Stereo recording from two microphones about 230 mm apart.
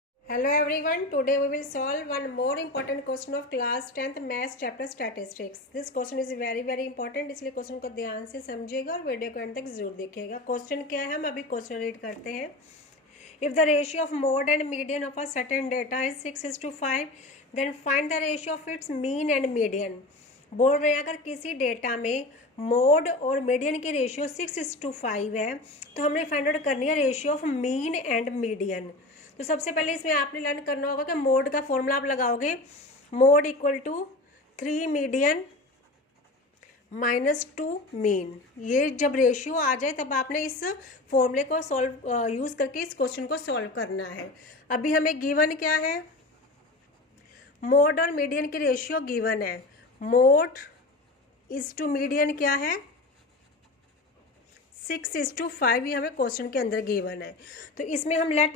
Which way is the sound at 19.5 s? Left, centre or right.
Left.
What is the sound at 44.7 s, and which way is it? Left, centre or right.
A woman's voice, left.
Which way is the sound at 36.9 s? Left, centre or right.
Left.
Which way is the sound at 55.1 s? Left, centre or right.
Left.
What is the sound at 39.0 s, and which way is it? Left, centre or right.
A woman's voice, left.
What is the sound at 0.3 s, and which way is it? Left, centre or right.
A woman's voice, left.